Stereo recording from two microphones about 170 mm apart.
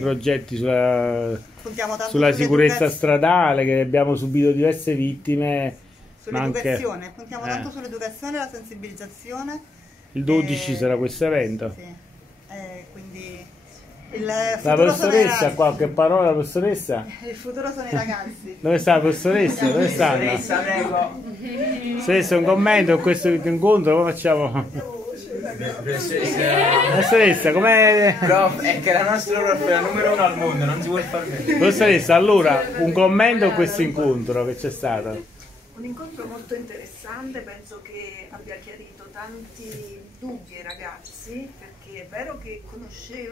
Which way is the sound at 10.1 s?
5° right (ahead or behind).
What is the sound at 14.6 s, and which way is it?
Speech, 10° left (ahead or behind).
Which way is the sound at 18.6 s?
5° left (ahead or behind).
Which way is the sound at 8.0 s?
15° right (ahead or behind).